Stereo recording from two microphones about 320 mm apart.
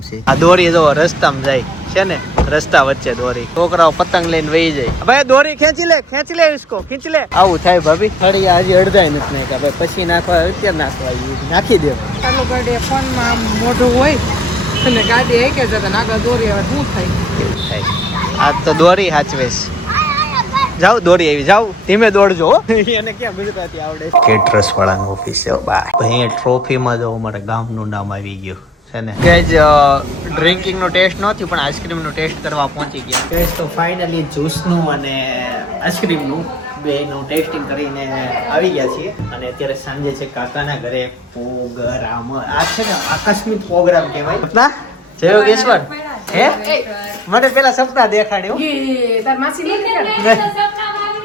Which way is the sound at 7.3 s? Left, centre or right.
Centre.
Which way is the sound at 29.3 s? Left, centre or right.
Centre.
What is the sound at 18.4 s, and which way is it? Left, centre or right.
Speech, centre.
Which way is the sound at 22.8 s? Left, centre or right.
Centre.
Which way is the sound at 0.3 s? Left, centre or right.
Centre.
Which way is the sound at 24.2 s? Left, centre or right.
Centre.